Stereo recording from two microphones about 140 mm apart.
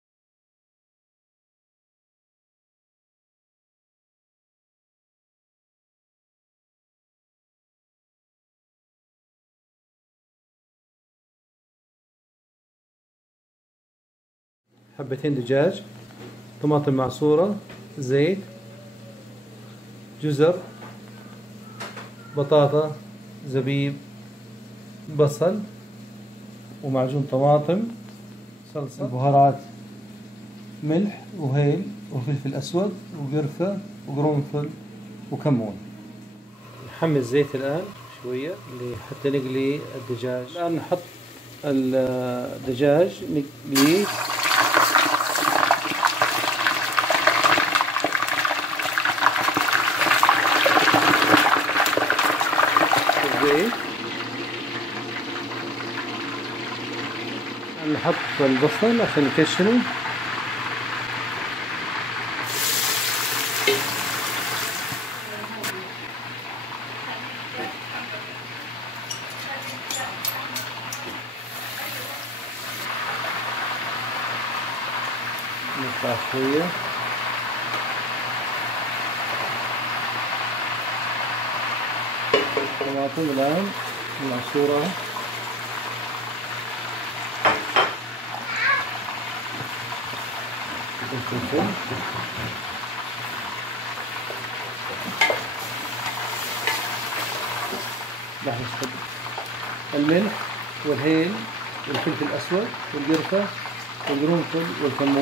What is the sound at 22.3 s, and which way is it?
Speech, 10° left (ahead or behind).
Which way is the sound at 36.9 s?
5° left (ahead or behind).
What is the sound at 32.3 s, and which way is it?
Speech, 25° left (ahead or behind).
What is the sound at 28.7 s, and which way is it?
Speech, 10° left (ahead or behind).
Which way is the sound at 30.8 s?
25° left (ahead or behind).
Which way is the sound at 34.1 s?
20° left (ahead or behind).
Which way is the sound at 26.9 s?
10° left (ahead or behind).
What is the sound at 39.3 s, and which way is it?
Speech, 5° left (ahead or behind).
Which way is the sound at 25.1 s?
15° left (ahead or behind).